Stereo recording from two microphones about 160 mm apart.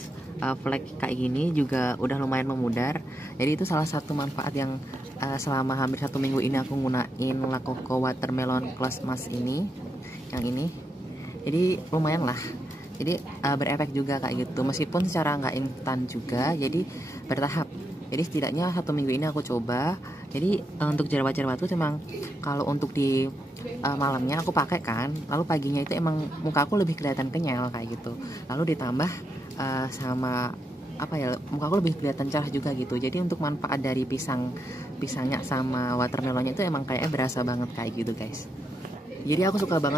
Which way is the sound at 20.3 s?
10° left (ahead or behind).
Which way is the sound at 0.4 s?
10° left (ahead or behind).